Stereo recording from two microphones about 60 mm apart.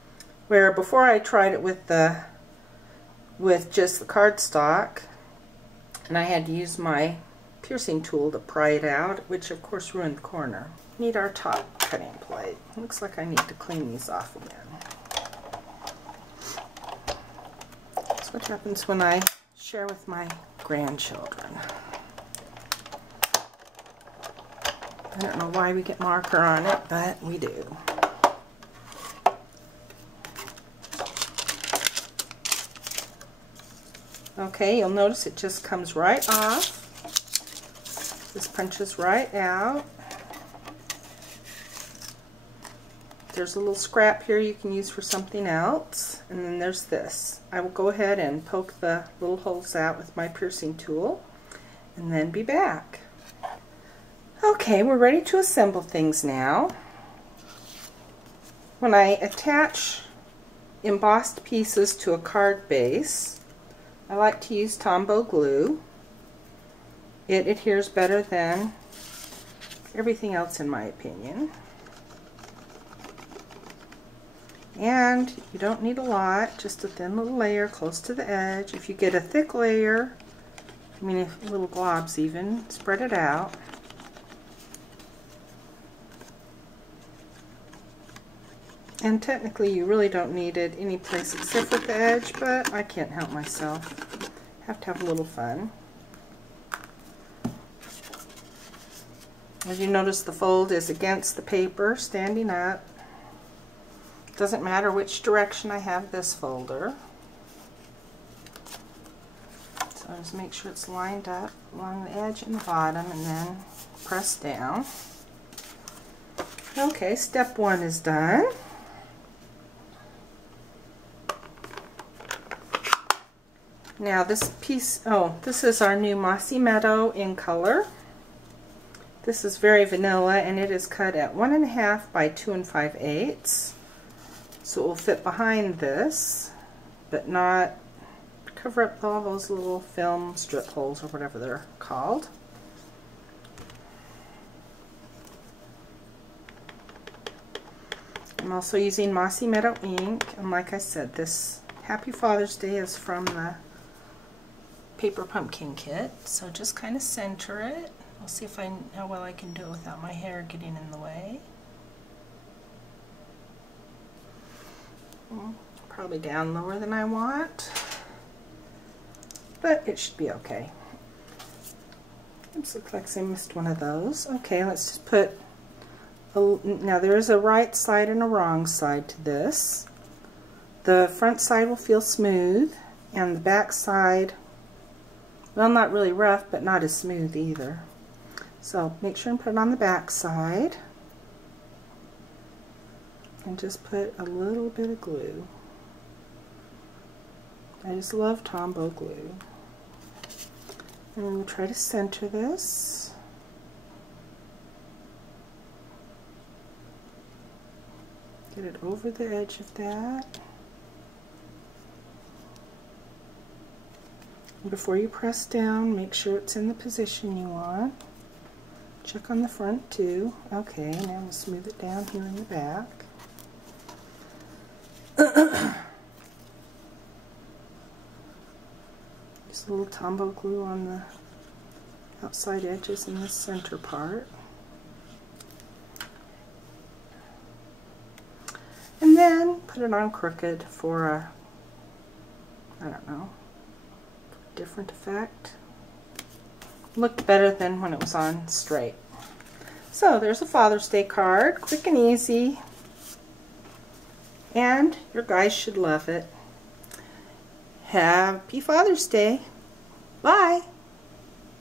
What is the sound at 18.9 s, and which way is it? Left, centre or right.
Speech, right.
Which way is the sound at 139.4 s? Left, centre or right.
Centre.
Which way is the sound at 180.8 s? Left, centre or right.
Right.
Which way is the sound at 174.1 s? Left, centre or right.
Right.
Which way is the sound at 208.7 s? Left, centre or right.
Right.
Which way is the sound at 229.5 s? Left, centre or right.
Right.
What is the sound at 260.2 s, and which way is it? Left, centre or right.
Speech, right.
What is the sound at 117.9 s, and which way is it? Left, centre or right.
Speech, centre.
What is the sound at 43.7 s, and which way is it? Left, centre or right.
Speech, right.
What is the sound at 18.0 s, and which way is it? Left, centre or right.
Sewing machine, centre.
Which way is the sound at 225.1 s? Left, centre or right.
Right.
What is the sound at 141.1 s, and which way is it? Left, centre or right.
Speech, right.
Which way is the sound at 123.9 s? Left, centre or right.
Centre.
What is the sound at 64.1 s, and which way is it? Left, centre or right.
Speech, right.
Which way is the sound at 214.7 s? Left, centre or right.
Right.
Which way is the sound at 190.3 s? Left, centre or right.
Right.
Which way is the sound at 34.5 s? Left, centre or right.
Right.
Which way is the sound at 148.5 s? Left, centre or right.
Centre.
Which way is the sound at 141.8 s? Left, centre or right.
Centre.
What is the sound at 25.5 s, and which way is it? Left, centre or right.
Speech, right.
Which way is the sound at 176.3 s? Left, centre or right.
Right.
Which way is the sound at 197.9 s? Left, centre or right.
Right.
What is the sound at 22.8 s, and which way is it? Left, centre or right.
Computer keyboard, centre.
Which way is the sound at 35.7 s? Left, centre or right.
Right.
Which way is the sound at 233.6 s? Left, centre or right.
Right.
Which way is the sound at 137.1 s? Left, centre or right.
Right.